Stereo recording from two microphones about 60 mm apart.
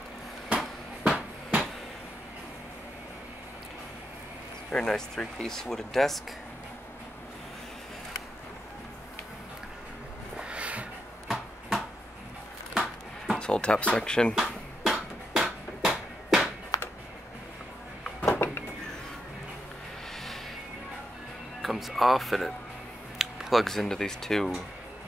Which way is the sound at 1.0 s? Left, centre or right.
Centre.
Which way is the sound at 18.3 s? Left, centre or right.
Left.